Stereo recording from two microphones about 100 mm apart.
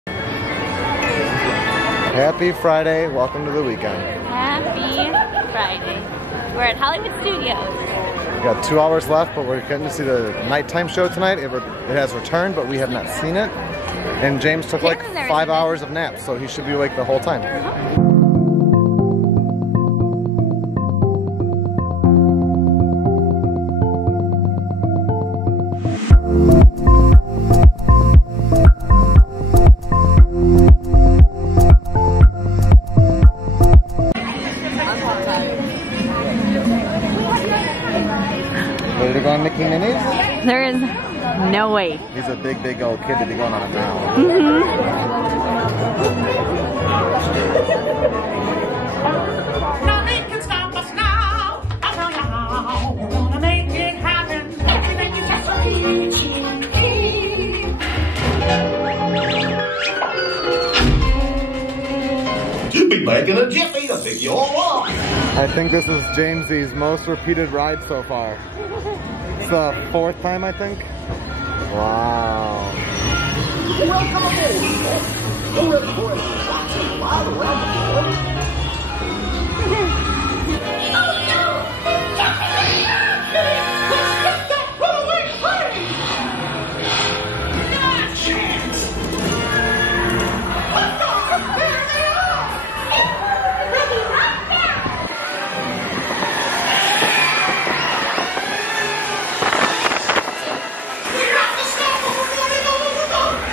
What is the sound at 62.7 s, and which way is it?
A man's voice, 20° right (ahead or behind).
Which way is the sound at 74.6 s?
20° right (ahead or behind).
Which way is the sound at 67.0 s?
40° right (ahead or behind).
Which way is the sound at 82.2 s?
15° left (ahead or behind).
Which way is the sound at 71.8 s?
20° right (ahead or behind).